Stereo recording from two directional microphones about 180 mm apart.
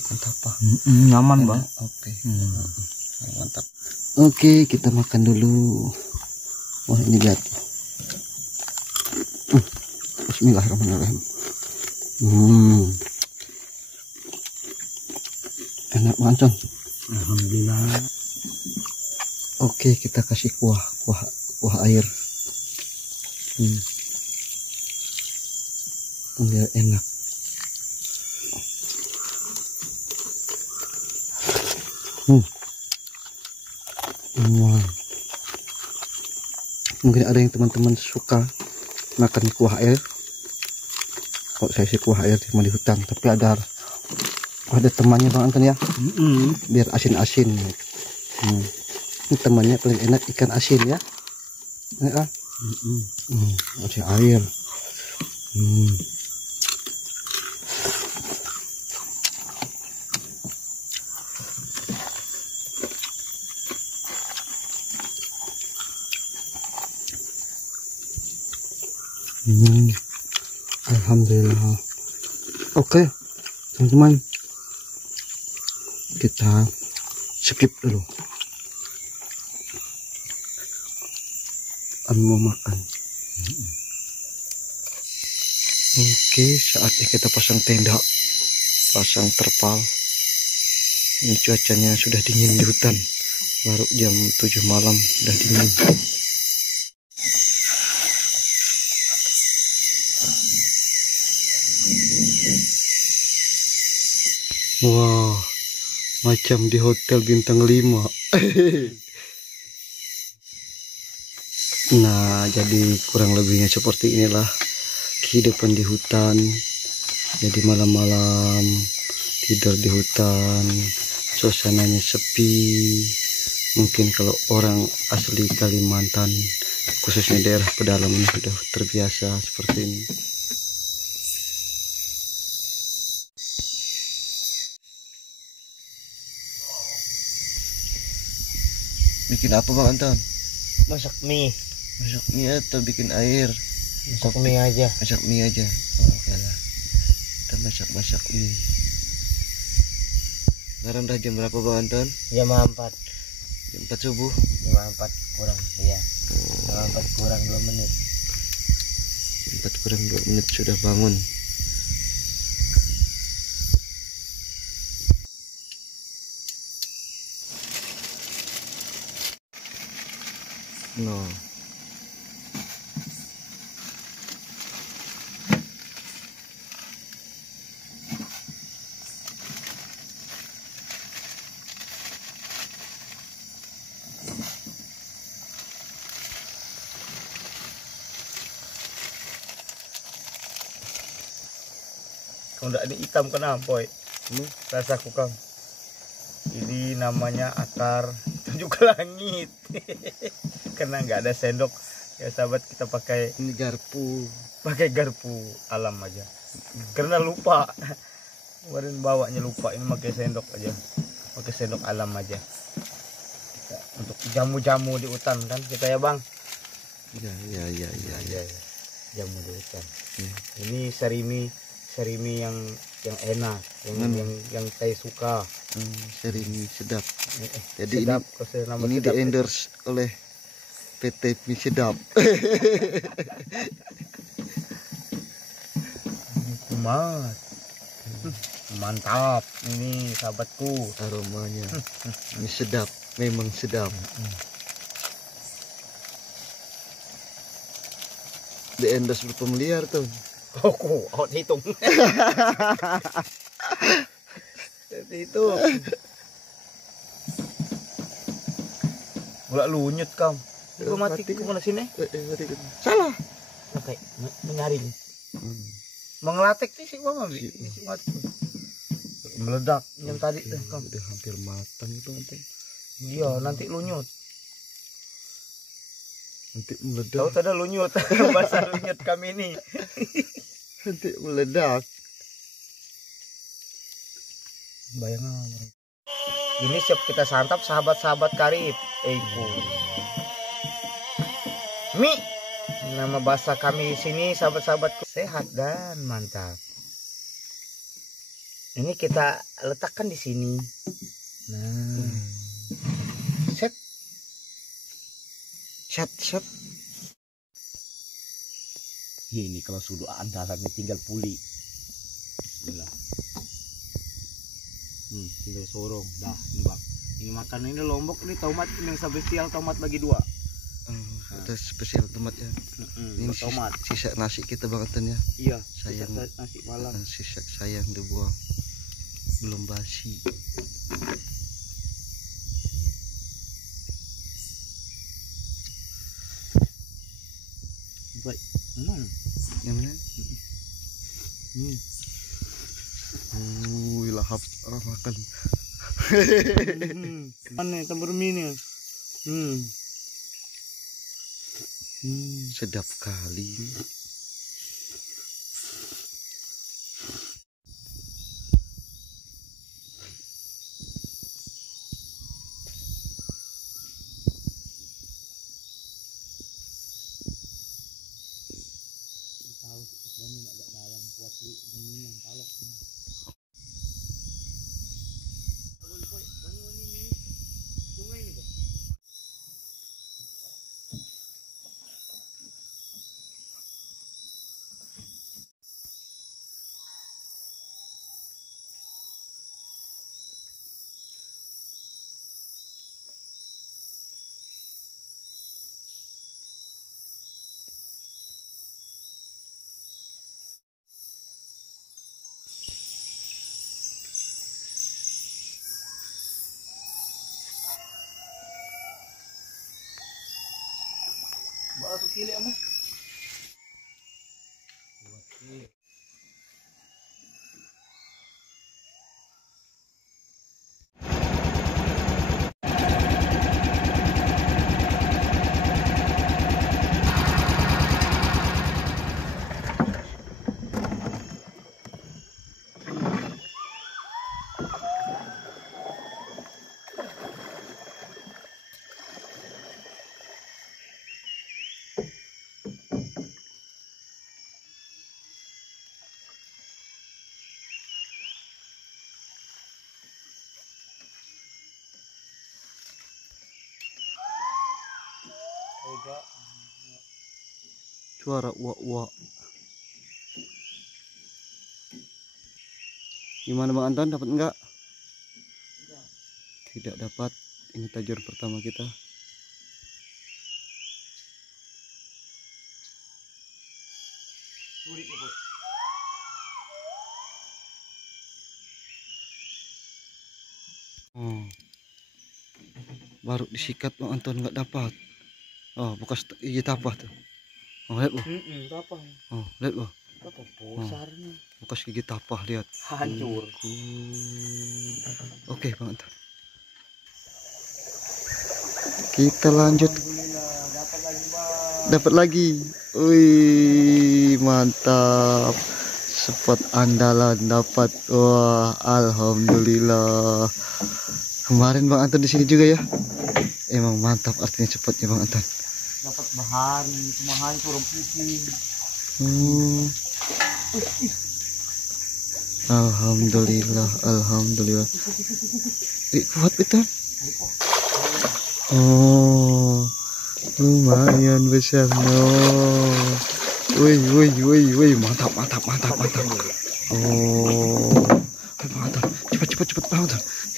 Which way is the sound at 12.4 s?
Centre (ahead or behind).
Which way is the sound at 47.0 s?
Centre (ahead or behind).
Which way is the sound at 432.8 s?
Centre (ahead or behind).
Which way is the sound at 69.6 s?
15° right (ahead or behind).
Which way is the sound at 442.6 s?
Centre (ahead or behind).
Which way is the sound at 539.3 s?
Centre (ahead or behind).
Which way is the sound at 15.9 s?
5° right (ahead or behind).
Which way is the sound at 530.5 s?
Centre (ahead or behind).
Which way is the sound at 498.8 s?
Centre (ahead or behind).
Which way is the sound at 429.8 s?
5° left (ahead or behind).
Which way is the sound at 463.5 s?
Centre (ahead or behind).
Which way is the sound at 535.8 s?
5° left (ahead or behind).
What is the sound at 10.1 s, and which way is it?
Speech, centre (ahead or behind).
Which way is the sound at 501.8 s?
Centre (ahead or behind).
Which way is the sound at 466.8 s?
5° left (ahead or behind).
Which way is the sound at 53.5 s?
Centre (ahead or behind).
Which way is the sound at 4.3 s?
5° right (ahead or behind).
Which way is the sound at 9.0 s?
5° right (ahead or behind).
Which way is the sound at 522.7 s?
5° left (ahead or behind).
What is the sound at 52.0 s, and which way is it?
Speech, 5° left (ahead or behind).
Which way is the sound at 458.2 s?
5° right (ahead or behind).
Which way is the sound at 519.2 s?
Centre (ahead or behind).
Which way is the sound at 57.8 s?
10° right (ahead or behind).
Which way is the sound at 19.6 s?
5° left (ahead or behind).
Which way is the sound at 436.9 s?
5° right (ahead or behind).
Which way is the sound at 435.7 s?
5° right (ahead or behind).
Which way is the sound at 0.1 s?
Centre (ahead or behind).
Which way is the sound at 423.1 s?
40° left (ahead or behind).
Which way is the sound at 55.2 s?
Centre (ahead or behind).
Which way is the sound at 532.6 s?
Centre (ahead or behind).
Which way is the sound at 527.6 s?
5° right (ahead or behind).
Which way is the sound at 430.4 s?
5° left (ahead or behind).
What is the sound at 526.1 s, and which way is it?
Cricket, 5° left (ahead or behind).